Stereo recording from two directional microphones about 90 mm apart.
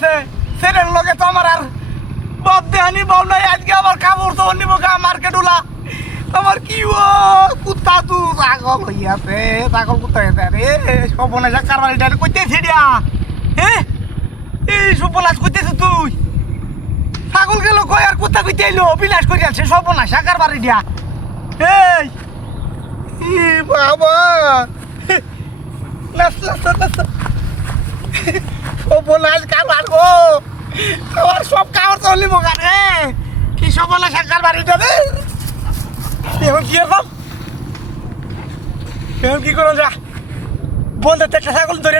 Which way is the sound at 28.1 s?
15° right (ahead or behind).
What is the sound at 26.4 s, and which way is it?
Speech, 20° right (ahead or behind).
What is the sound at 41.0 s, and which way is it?
Speech, 20° right (ahead or behind).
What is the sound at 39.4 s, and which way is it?
Speech, 25° right (ahead or behind).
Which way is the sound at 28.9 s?
10° right (ahead or behind).